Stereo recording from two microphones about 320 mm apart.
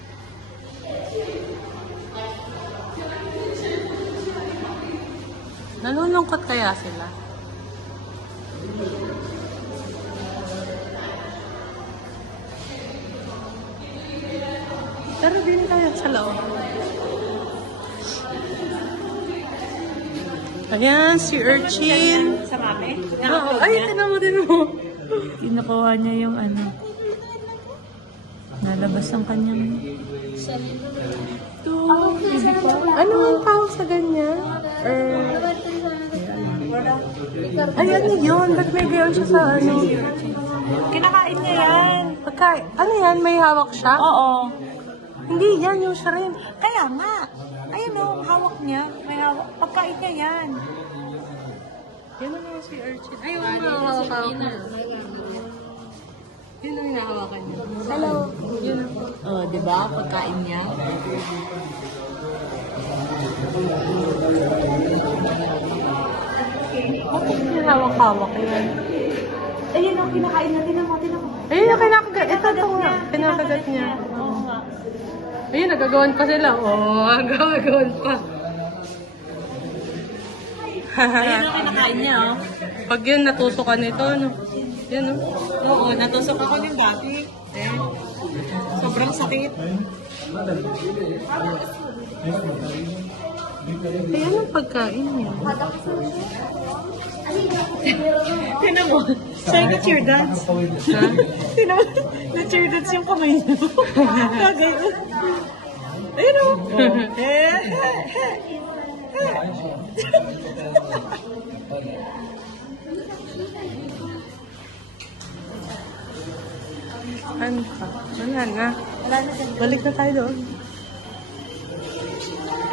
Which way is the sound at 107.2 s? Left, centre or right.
Right.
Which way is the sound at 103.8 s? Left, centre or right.
Centre.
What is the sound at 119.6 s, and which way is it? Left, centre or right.
A woman's voice, centre.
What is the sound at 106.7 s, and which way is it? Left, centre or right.
Speech, centre.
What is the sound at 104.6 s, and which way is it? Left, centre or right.
Speech, centre.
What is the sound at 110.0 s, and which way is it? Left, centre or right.
Speech, right.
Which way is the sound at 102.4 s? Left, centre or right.
Centre.